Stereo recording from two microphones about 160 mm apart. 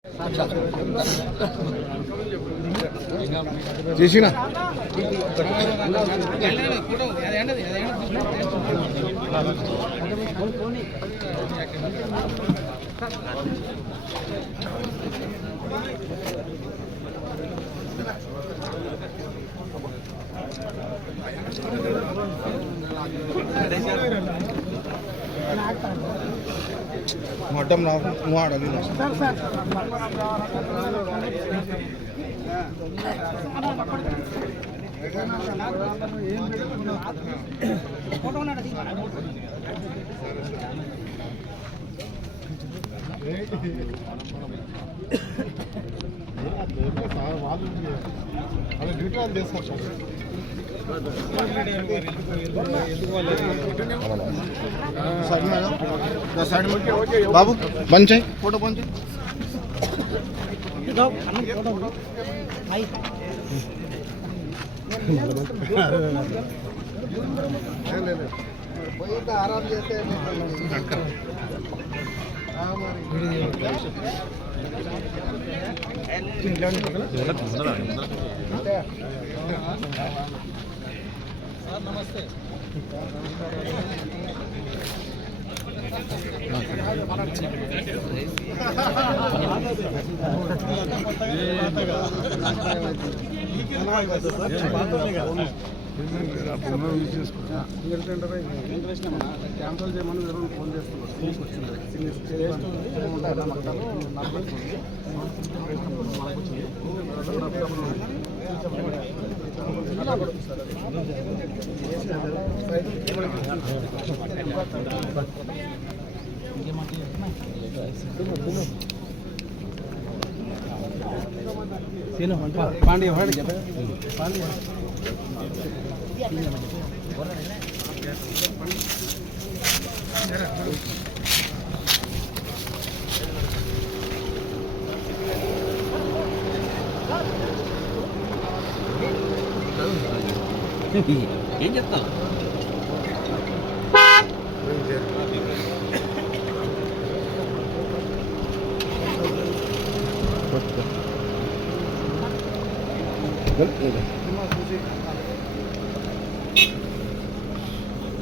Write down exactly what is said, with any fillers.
చేసిన మొత్తం నువ్వు ఆడాలి వాళ్ళు డ్యూటీ చేస్తారు బాబు బంద్ చేయి ఫోటో బంద్ చేయి ఆరాం చేస్తే సార్ నమస్తే క్యాన్సల్ చేయమని ఫోన్ చేస్తున్నారు పాండి పాండి ఏం చెప్తాను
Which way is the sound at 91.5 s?
10° left (ahead or behind).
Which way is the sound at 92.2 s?
25° left (ahead or behind).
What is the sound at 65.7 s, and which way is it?
Speech, 35° right (ahead or behind).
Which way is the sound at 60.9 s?
45° right (ahead or behind).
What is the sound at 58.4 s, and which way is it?
Speech, 50° left (ahead or behind).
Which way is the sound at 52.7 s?
40° right (ahead or behind).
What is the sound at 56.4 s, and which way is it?
Speech, 15° left (ahead or behind).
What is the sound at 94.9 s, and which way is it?
Speech, 40° left (ahead or behind).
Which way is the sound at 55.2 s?
30° left (ahead or behind).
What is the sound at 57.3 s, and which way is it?
A man's voice, 30° left (ahead or behind).